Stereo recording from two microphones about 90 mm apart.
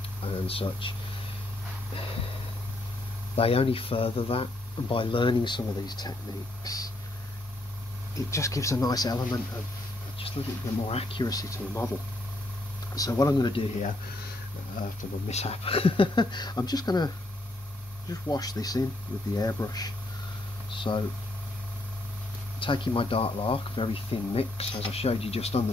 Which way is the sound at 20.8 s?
65° left (ahead or behind).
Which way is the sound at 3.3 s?
90° left.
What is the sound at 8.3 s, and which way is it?
Speech, 35° left (ahead or behind).